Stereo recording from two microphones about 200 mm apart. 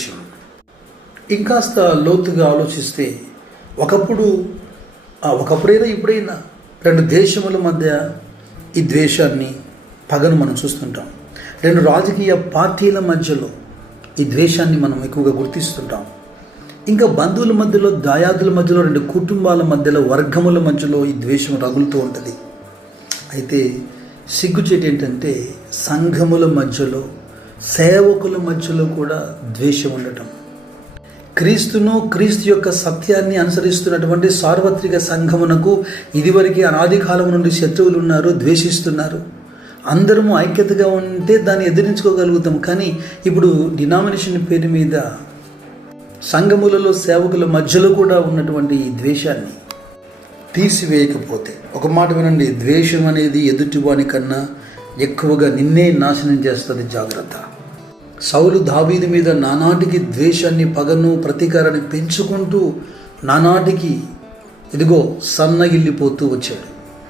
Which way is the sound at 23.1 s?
10° right (ahead or behind).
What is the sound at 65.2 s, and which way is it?
A man's voice, 5° right (ahead or behind).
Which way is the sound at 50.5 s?
10° right (ahead or behind).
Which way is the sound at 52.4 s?
15° right (ahead or behind).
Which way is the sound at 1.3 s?
10° right (ahead or behind).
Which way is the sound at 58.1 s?
Centre (ahead or behind).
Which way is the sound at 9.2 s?
20° right (ahead or behind).